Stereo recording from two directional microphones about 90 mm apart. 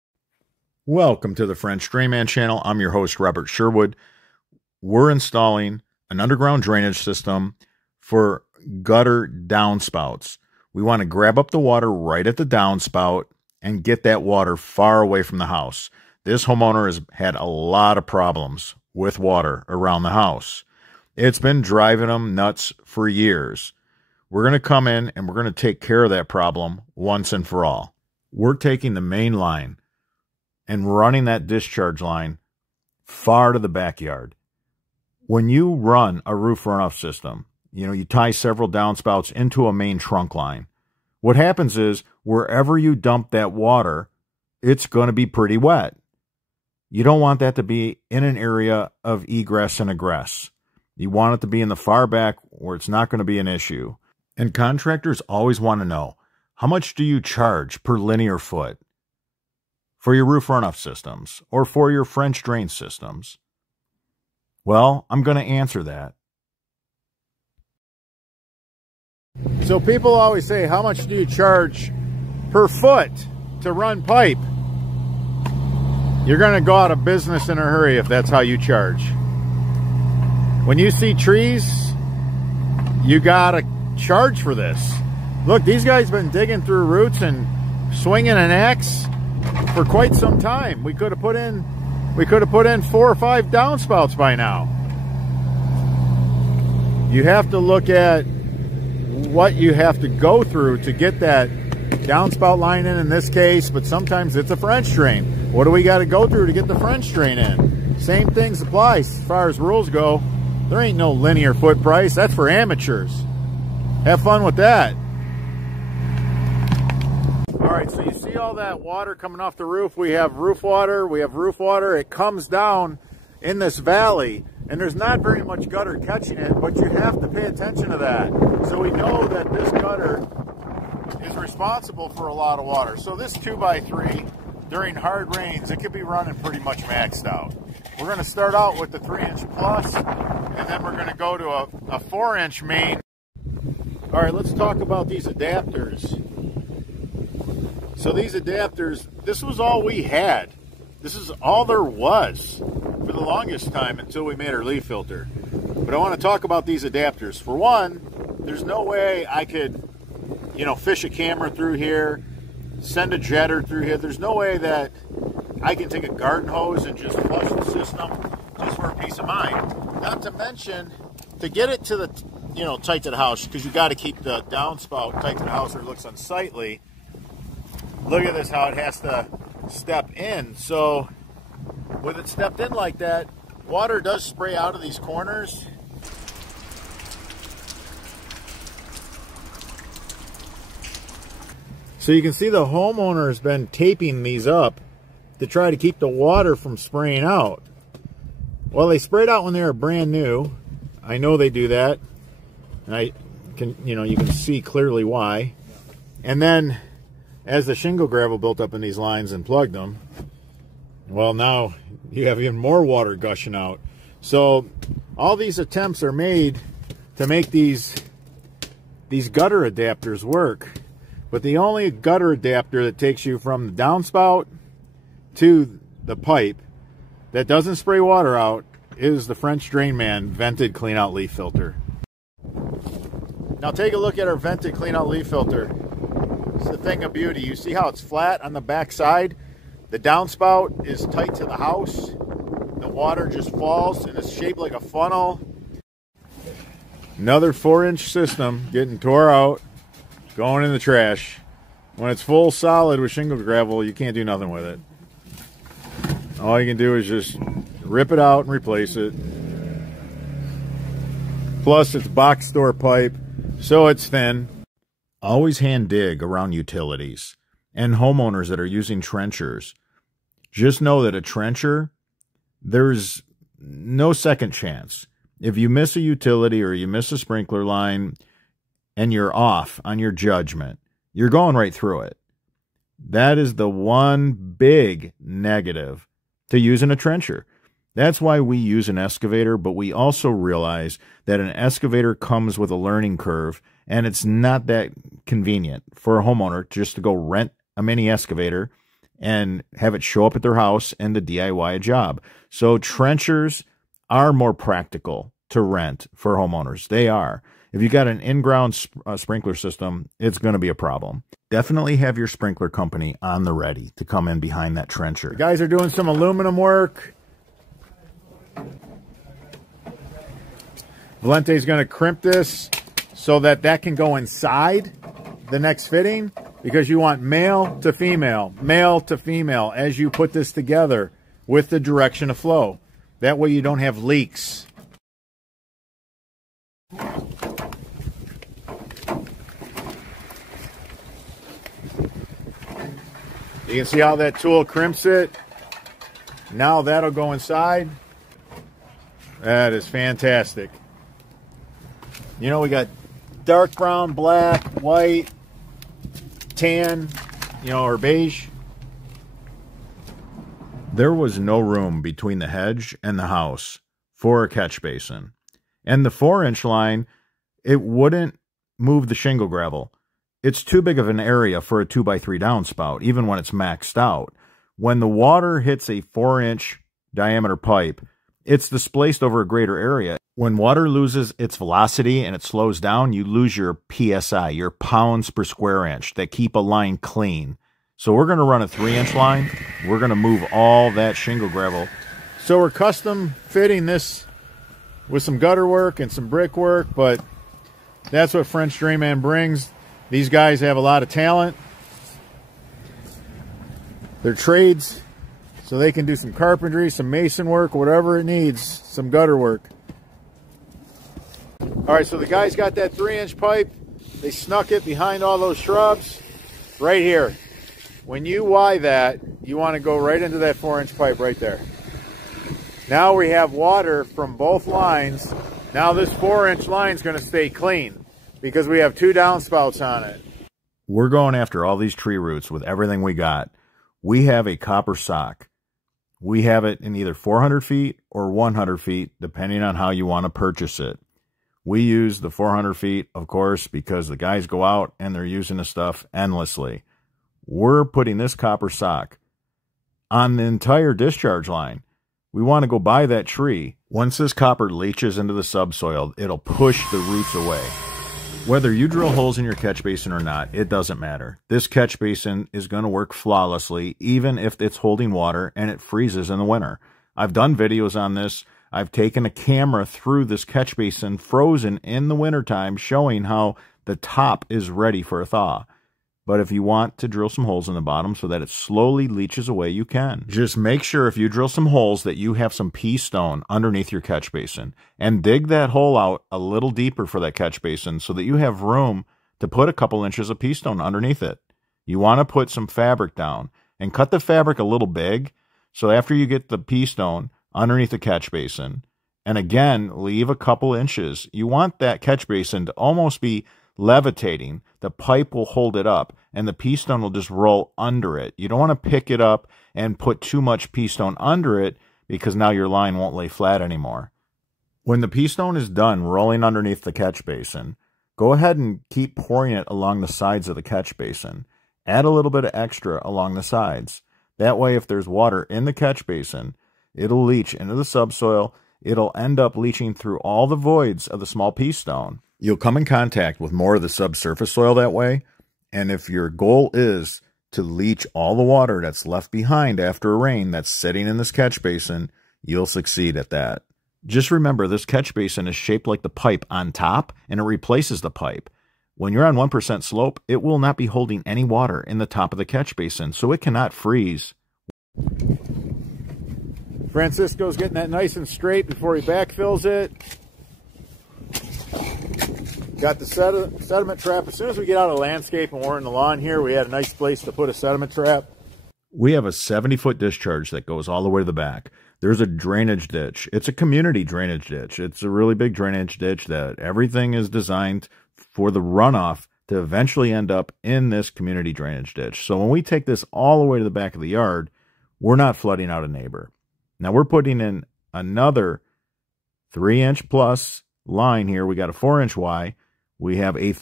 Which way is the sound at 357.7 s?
10° right (ahead or behind).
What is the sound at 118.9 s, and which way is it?
Speech, 15° right (ahead or behind).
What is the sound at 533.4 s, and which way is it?
Speech, 35° left (ahead or behind).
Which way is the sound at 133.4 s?
20° right (ahead or behind).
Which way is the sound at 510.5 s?
15° left (ahead or behind).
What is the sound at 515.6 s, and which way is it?
Speech, 25° left (ahead or behind).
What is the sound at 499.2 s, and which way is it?
Speech, 15° left (ahead or behind).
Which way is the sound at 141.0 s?
10° right (ahead or behind).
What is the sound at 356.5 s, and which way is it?
Speech, 5° left (ahead or behind).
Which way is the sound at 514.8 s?
Centre (ahead or behind).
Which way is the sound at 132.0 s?
55° right (ahead or behind).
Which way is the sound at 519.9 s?
35° left (ahead or behind).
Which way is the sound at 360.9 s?
10° right (ahead or behind).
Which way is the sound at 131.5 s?
35° right (ahead or behind).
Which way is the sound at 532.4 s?
Centre (ahead or behind).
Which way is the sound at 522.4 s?
35° left (ahead or behind).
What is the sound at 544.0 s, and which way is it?
Speech, centre (ahead or behind).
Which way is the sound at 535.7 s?
35° left (ahead or behind).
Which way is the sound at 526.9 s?
35° left (ahead or behind).